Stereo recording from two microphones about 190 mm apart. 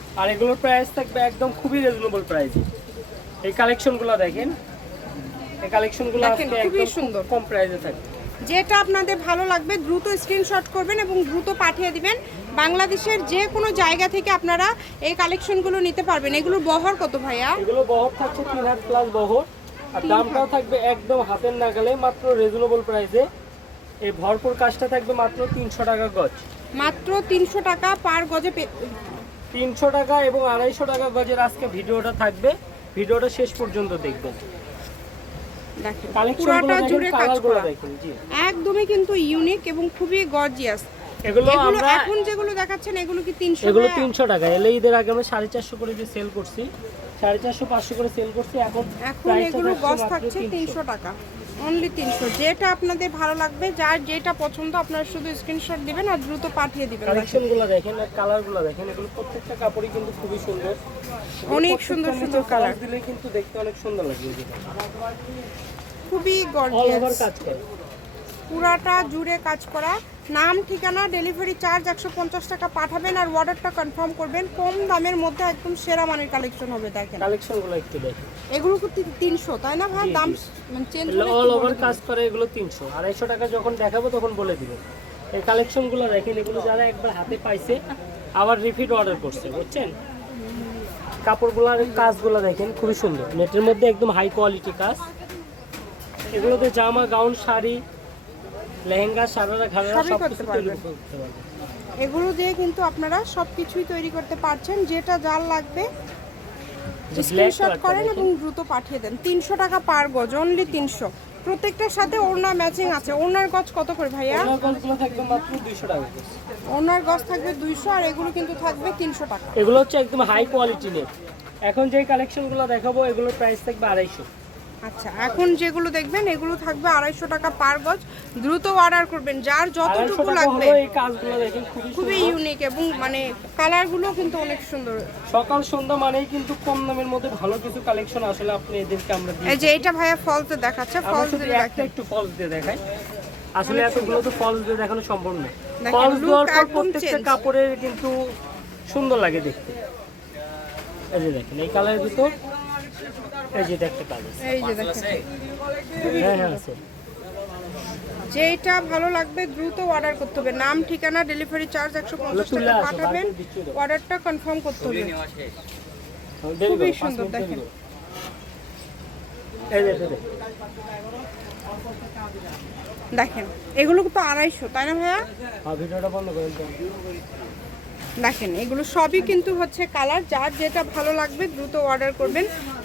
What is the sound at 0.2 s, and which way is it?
Speech, 10° left (ahead or behind).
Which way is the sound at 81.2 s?
25° right (ahead or behind).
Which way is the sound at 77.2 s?
20° right (ahead or behind).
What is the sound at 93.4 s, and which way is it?
Speech, 30° right (ahead or behind).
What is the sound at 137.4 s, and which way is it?
Speech, 10° right (ahead or behind).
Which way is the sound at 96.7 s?
35° right (ahead or behind).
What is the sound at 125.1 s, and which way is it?
Speech, 5° left (ahead or behind).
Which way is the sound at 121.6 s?
35° right (ahead or behind).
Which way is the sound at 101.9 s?
15° left (ahead or behind).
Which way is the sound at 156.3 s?
40° left (ahead or behind).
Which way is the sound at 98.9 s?
30° right (ahead or behind).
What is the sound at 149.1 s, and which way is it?
Speech, centre (ahead or behind).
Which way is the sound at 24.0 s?
15° right (ahead or behind).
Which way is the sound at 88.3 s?
25° right (ahead or behind).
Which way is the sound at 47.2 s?
40° right (ahead or behind).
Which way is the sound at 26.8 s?
5° left (ahead or behind).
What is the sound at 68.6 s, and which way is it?
Speech, 15° left (ahead or behind).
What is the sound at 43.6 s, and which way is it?
Speech, 25° right (ahead or behind).